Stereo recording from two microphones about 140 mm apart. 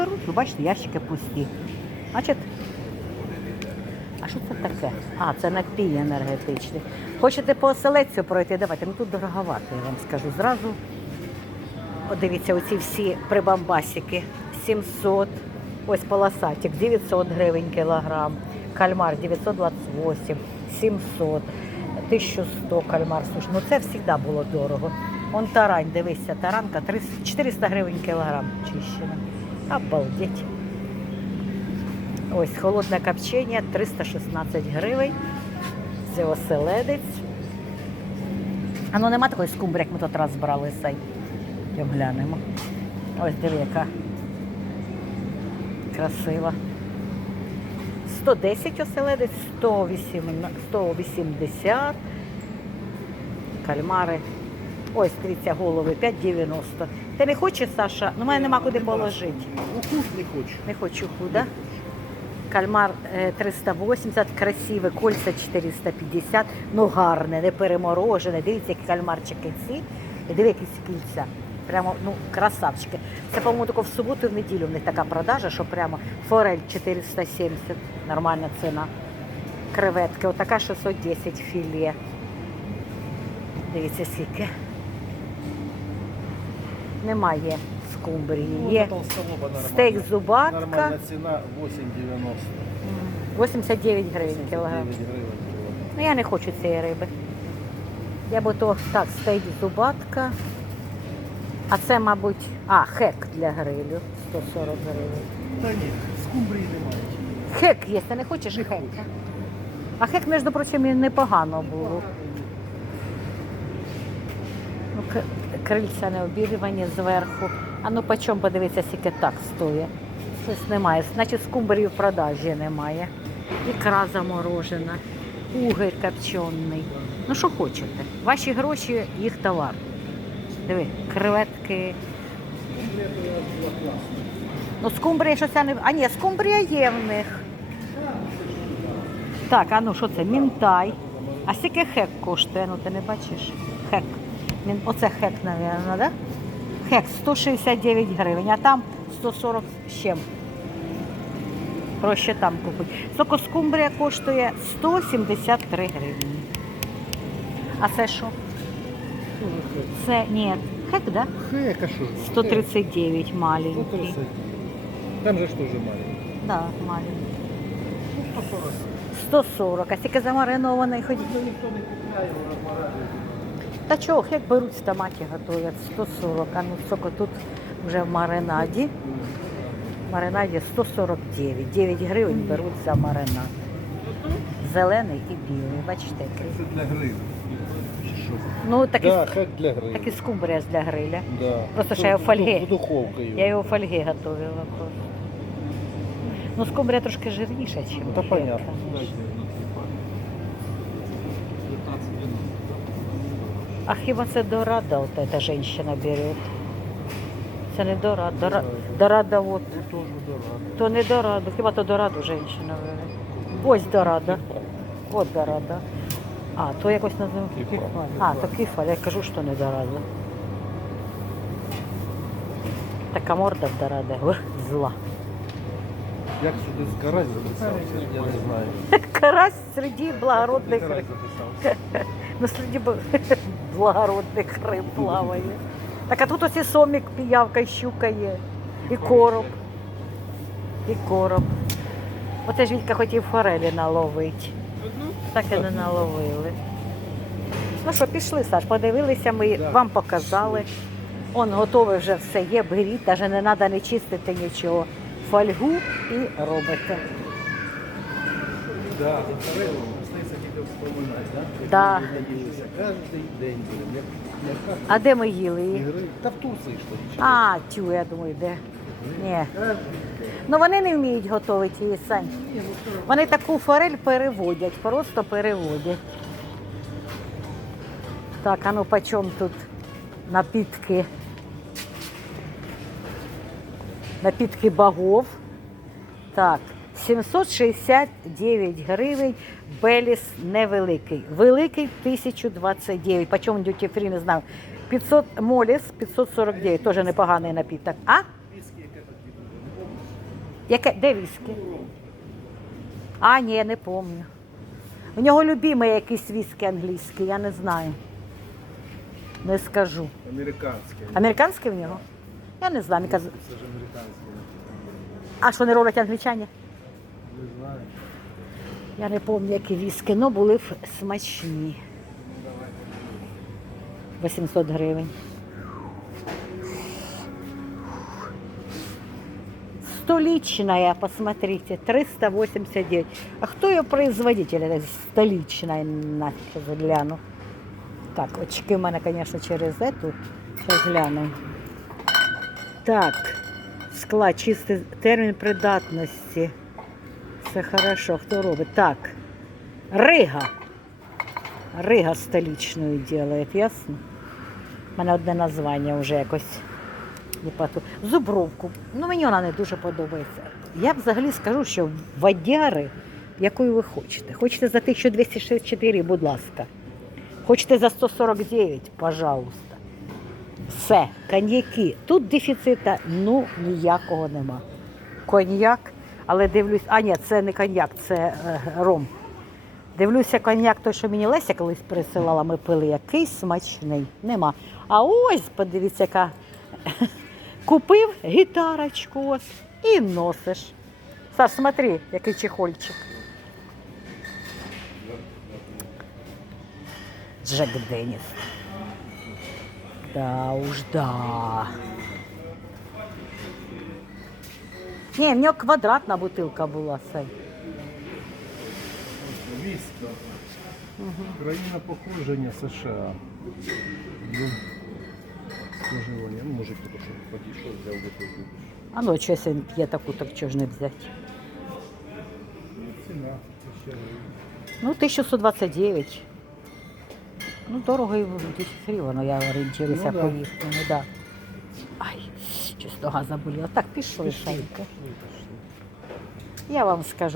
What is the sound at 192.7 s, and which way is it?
Speech, 35° left (ahead or behind).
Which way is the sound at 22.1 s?
10° right (ahead or behind).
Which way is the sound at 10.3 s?
15° right (ahead or behind).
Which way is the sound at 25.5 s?
5° right (ahead or behind).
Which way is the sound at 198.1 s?
35° left (ahead or behind).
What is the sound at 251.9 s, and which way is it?
Speech, 20° right (ahead or behind).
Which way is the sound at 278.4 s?
15° right (ahead or behind).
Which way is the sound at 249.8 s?
20° left (ahead or behind).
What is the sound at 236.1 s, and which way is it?
Speech, 20° right (ahead or behind).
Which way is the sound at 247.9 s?
15° right (ahead or behind).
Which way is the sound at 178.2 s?
15° right (ahead or behind).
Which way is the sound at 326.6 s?
10° right (ahead or behind).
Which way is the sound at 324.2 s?
5° right (ahead or behind).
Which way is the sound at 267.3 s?
20° right (ahead or behind).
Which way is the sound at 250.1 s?
Centre (ahead or behind).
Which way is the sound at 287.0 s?
10° right (ahead or behind).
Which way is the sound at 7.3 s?
25° right (ahead or behind).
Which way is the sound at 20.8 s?
10° right (ahead or behind).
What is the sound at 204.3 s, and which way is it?
Speech, 5° right (ahead or behind).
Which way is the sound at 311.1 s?
25° right (ahead or behind).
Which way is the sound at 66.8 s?
15° left (ahead or behind).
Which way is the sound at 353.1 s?
10° right (ahead or behind).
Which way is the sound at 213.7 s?
10° right (ahead or behind).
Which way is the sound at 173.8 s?
20° right (ahead or behind).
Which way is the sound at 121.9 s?
Centre (ahead or behind).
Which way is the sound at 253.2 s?
5° right (ahead or behind).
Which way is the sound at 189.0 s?
40° left (ahead or behind).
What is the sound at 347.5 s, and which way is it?
Speech, centre (ahead or behind).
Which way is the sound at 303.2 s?
10° right (ahead or behind).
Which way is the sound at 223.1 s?
10° right (ahead or behind).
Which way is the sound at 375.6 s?
15° right (ahead or behind).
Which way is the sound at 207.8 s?
5° right (ahead or behind).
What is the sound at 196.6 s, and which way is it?
Speech, 10° right (ahead or behind).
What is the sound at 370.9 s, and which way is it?
Speech, centre (ahead or behind).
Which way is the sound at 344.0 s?
Centre (ahead or behind).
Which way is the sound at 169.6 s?
5° left (ahead or behind).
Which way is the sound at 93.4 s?
20° right (ahead or behind).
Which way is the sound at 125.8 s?
Centre (ahead or behind).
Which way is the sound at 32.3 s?
5° left (ahead or behind).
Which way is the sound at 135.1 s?
20° right (ahead or behind).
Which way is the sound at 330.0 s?
10° right (ahead or behind).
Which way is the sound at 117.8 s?
30° right (ahead or behind).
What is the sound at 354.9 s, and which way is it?
Speech, centre (ahead or behind).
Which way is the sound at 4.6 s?
20° right (ahead or behind).